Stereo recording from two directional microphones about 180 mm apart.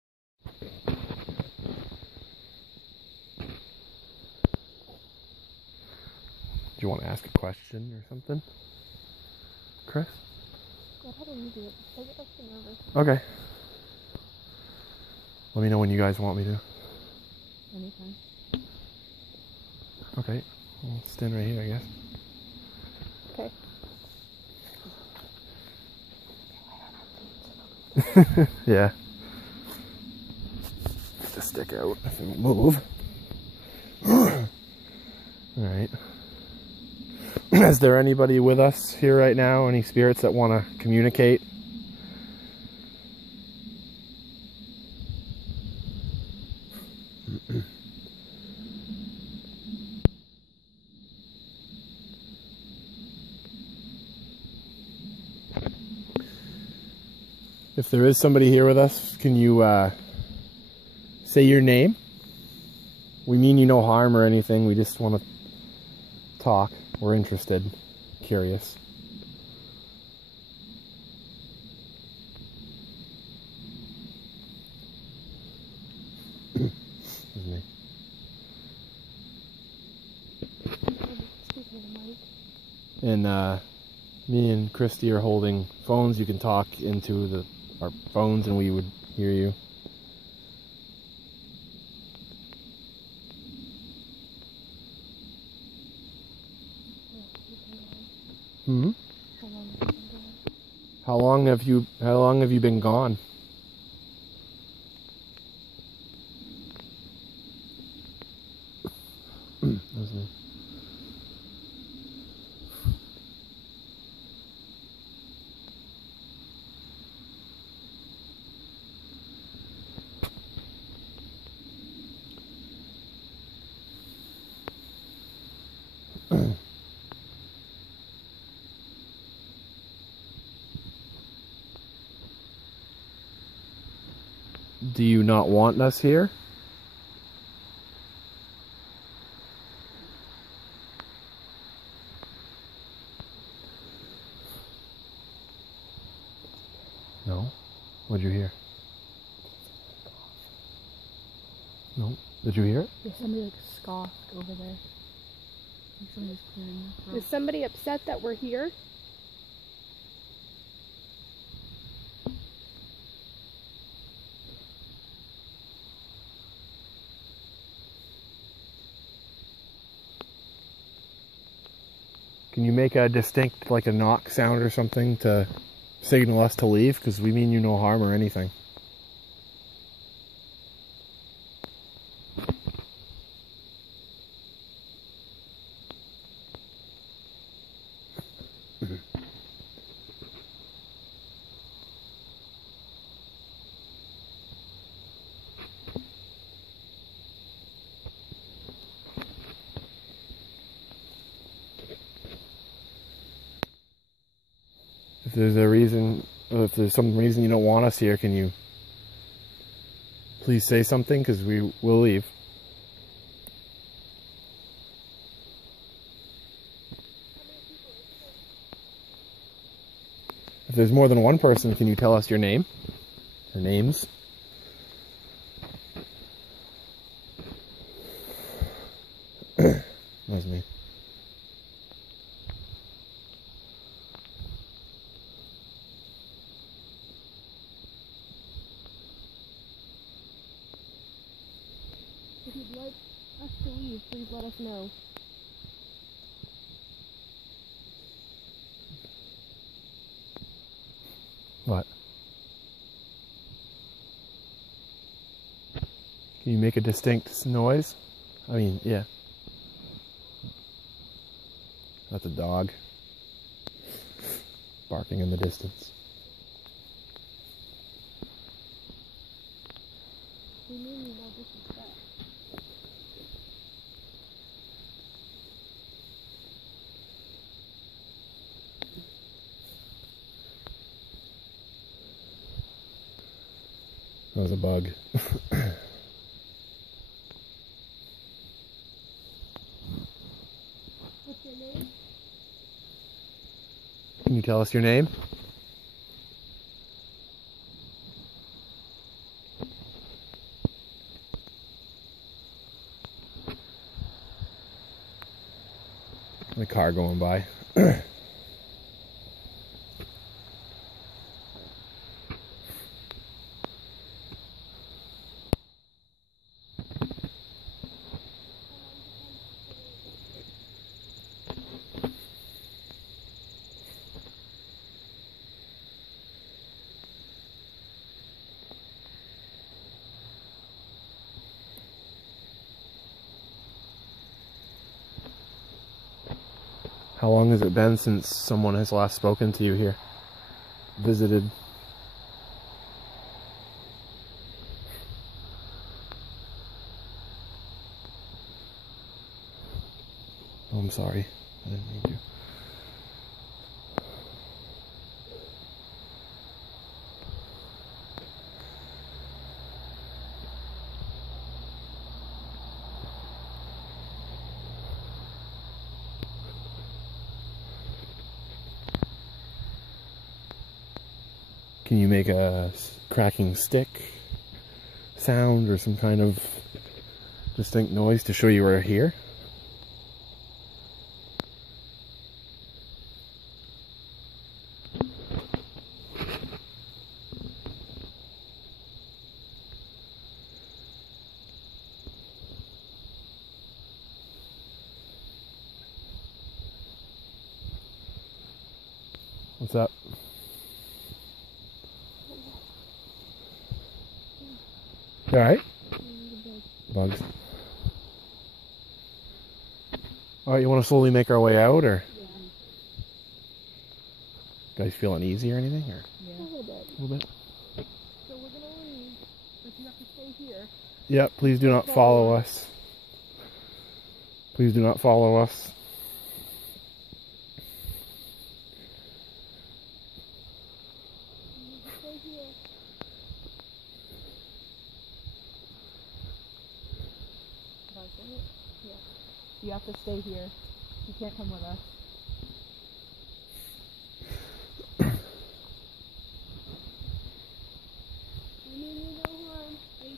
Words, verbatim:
Do you want to ask a question or something, Chris? Go ahead and do it. I get so nervous. Okay. Let me know when you guys want me to. Anytime. Okay. I'll stand right here, I guess. Okay. Yeah. Just stick out if it won't move. Alright. Is there anybody with us here right now? Any spirits that want to communicate? If there is somebody here with us, can you uh, say your name? We mean you no harm or anything. We just want to talk. We're interested, curious. Excuse me. And uh, me and Christy are holding phones. You can talk into the our phones and we would hear you. Hmm. How long have you how long have you been gone? Do you not want us here? No? What'd you hear? No? Did you hear it? Yeah, somebody like scoffed over there. Like somebody's clearing their throat. Is somebody upset that we're here? Can you make a distinct, like a knock sound or something to signal us to leave? Because we mean you no harm or anything. If there's a reason, or if there's some reason you don't want us here, can you please say something? Because we will leave. If there's more than one person, can you tell us your name? Your names? That was me. If you'd like us to leave, please let us know. What? Can you make a distinct noise? I mean, yeah. That's a dog barking in the distance. We mean no disrespect. That was a bug. What's your name? Can you tell us your name? The car going by. How long has it been since someone has last spoken to you here? Visited? Oh, I'm sorry. I didn't mean to. Can you make a cracking stick sound or some kind of distinct noise to show you we're here? What's up? You alright? Bugs. Alright, you want to slowly make our way out, or? Yeah. You guys feel uneasy or anything? Or? Yeah. A little bit. A little bit. So we're gonna leave, but you have to stay here. Yep, please do not follow us. Please do not follow us. Yeah. You have to stay here. You can't come with us.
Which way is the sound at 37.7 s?
25° left (ahead or behind).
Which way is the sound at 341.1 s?
20° left (ahead or behind).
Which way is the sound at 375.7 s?
40° left (ahead or behind).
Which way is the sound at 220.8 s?
55° left (ahead or behind).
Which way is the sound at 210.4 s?
80° left.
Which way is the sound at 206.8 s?
40° left (ahead or behind).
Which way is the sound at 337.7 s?
5° left (ahead or behind).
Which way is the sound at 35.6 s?
45° left (ahead or behind).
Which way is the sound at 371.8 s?
55° left (ahead or behind).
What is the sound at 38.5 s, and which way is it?
Speech, 50° left (ahead or behind).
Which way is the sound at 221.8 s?
20° left (ahead or behind).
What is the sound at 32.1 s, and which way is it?
Speech, 35° left (ahead or behind).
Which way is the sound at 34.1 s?
55° left (ahead or behind).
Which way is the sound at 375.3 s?
55° left (ahead or behind).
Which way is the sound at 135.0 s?
5° left (ahead or behind).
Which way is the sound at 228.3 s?
55° left (ahead or behind).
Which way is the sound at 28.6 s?
65° left (ahead or behind).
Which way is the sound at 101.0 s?
15° left (ahead or behind).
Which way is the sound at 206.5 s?
50° left (ahead or behind).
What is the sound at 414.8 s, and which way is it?
Speech, 50° left (ahead or behind).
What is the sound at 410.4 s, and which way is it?
Speech, 45° left (ahead or behind).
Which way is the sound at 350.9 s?
50° left (ahead or behind).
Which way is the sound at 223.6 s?
50° left (ahead or behind).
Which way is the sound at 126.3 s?
30° left (ahead or behind).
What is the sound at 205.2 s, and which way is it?
Speech, 75° left (ahead or behind).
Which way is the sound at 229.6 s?
45° left (ahead or behind).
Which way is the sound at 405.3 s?
60° left (ahead or behind).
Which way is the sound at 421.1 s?
55° left (ahead or behind).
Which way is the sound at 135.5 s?
25° left (ahead or behind).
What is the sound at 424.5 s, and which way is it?
Speech, 60° left (ahead or behind).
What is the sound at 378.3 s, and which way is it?
Speech, 85° left.